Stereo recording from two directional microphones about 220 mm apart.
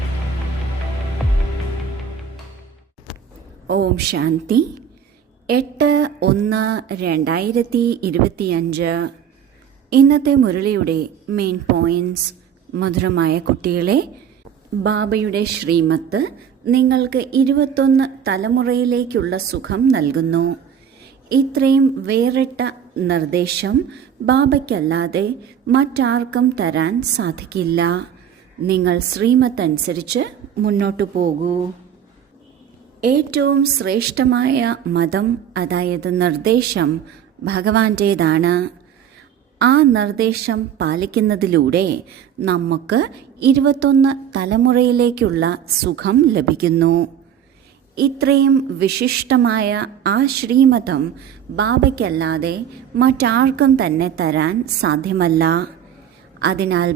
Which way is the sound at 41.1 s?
45° right (ahead or behind).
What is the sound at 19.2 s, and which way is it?
A woman's voice, 50° right (ahead or behind).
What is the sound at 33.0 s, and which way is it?
A woman's voice, 45° right (ahead or behind).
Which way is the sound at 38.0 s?
50° right (ahead or behind).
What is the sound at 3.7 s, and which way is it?
Speech, 45° right (ahead or behind).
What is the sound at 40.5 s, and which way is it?
A woman's voice, 60° right (ahead or behind).